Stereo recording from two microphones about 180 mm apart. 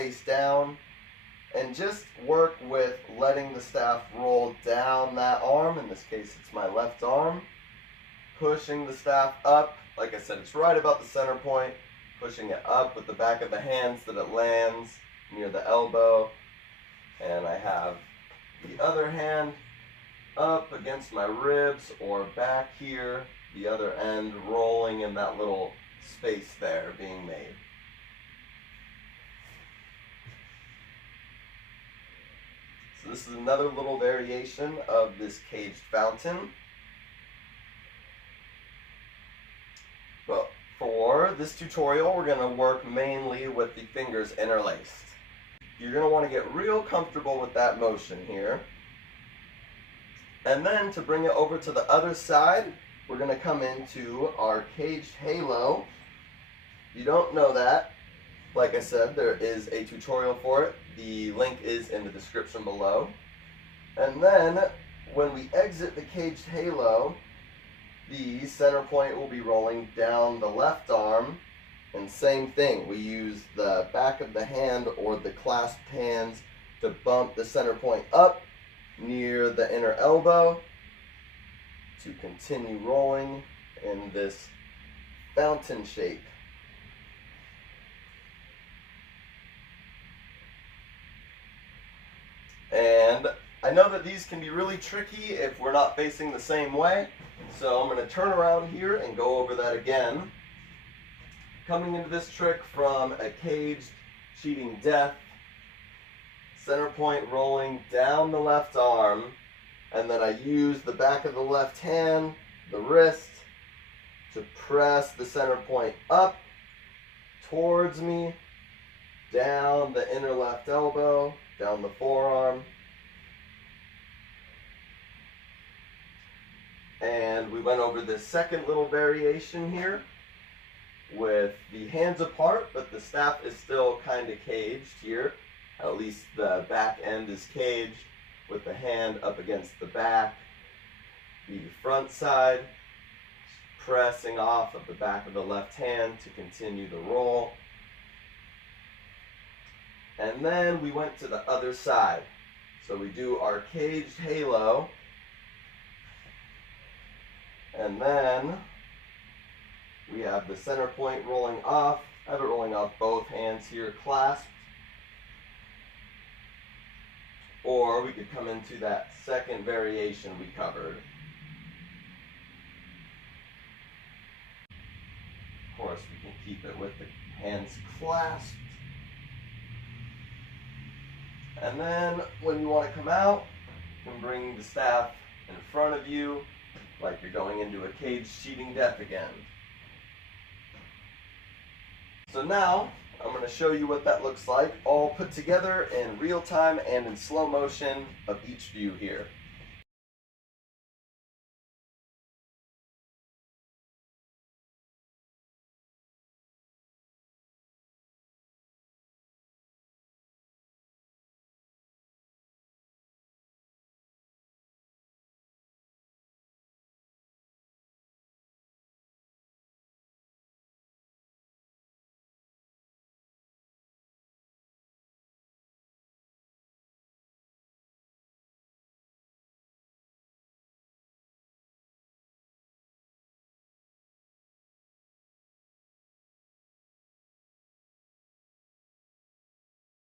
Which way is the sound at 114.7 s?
30° left (ahead or behind).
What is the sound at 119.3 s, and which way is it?
Speech, 35° left (ahead or behind).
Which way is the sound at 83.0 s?
25° left (ahead or behind).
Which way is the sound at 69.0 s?
40° left (ahead or behind).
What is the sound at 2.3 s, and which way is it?
Speech, 40° left (ahead or behind).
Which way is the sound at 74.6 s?
40° left (ahead or behind).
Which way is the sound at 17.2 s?
40° left (ahead or behind).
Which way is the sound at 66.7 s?
30° left (ahead or behind).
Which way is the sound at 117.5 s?
30° left (ahead or behind).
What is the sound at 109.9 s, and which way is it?
A man's voice, 30° left (ahead or behind).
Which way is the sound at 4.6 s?
40° left (ahead or behind).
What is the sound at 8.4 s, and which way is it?
Speech, 35° left (ahead or behind).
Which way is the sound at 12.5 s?
30° left (ahead or behind).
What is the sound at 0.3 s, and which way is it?
Speech, 40° left (ahead or behind).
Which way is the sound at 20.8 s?
35° left (ahead or behind).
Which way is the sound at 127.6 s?
40° left (ahead or behind).